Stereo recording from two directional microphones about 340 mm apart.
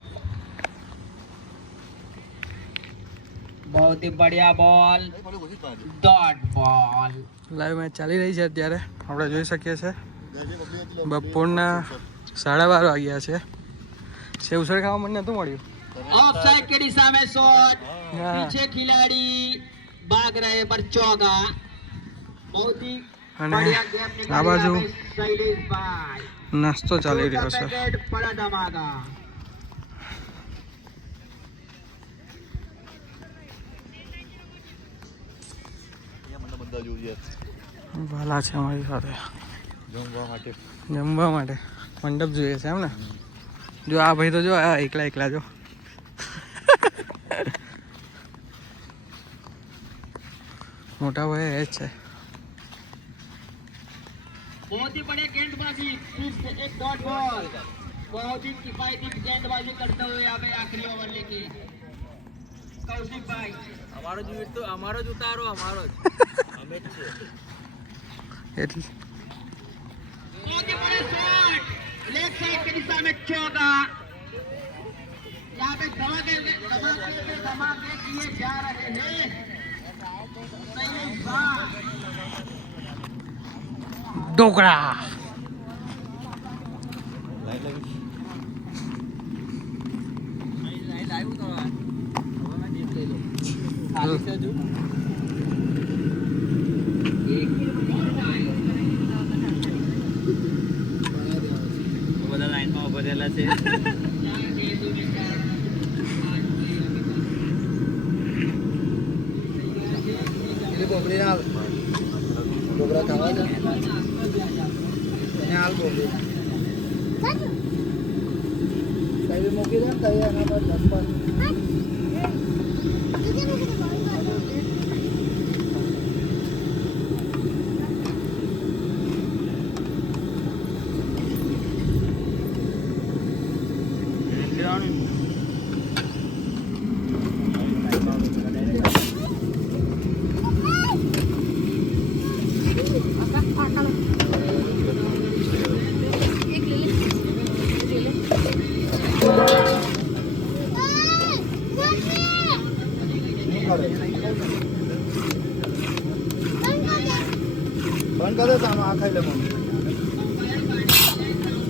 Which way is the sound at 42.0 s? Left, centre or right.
Centre.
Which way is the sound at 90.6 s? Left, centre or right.
Centre.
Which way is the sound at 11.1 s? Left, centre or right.
Centre.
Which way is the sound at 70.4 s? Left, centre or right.
Centre.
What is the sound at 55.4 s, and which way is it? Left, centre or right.
A man's voice, left.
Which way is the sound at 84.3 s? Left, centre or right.
Centre.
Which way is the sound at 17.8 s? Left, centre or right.
Left.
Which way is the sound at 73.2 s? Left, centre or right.
Centre.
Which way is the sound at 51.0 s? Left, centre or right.
Centre.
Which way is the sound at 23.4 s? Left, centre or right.
Centre.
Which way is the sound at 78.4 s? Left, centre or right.
Centre.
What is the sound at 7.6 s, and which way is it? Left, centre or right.
Speech, centre.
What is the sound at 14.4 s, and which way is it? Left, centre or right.
Speech, centre.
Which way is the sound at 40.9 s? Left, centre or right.
Centre.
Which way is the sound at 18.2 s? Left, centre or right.
Centre.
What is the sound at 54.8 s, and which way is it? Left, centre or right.
Speech, left.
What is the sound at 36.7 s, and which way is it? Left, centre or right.
Speech, left.